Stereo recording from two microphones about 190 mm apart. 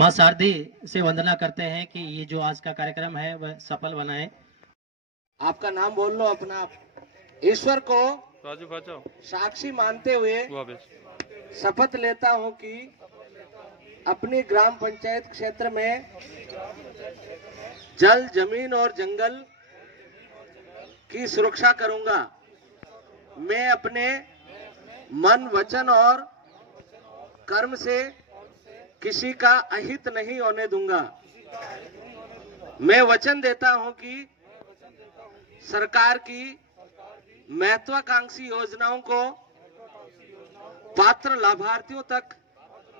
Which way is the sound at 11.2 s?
65° right (ahead or behind).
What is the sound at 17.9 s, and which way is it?
A man's voice, 80° right.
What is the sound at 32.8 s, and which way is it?
Speech, 90° right.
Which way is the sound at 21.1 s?
75° right (ahead or behind).